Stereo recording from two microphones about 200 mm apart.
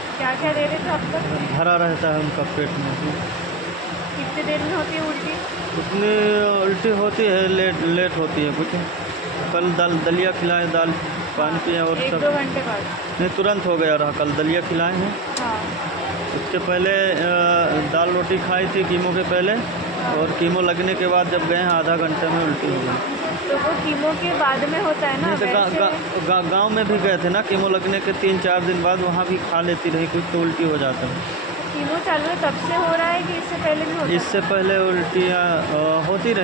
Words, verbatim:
क्या क्या दे रहे थे अब तक? भरा रहता है उनका पेट में। कितनी देर में होती है उल्टी? उतनी उल्टी होती है, लेट लेट होती है कुछ। कल दाल दलिया खिलाएँ, दाल पानी पिए और एक सब दो घंटे बाद नहीं तुरंत हो गया रहा। कल दलिया खिलाए हैं। हाँ। उसके पहले दाल रोटी खाई थी कीमो के पहले। हाँ। और कीमो लगने के बाद जब गए हैं आधा घंटे में उल्टी हो गई। तो वो कीमो के बाद में होता है ना? जैसे गाँव गा, गा, में भी गए थे ना, कीमो लगने के तीन चार दिन बाद वहाँ भी खा लेती रही कुछ तो उल्टी हो जाता है। कीमो चालू तब से हो रहा है कि इससे पहले भी होता है? इससे पहले उल्टियाँ होती रही।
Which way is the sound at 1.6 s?
45° right (ahead or behind).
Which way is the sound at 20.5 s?
40° right (ahead or behind).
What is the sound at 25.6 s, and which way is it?
A man's voice, 40° right (ahead or behind).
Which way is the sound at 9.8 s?
40° right (ahead or behind).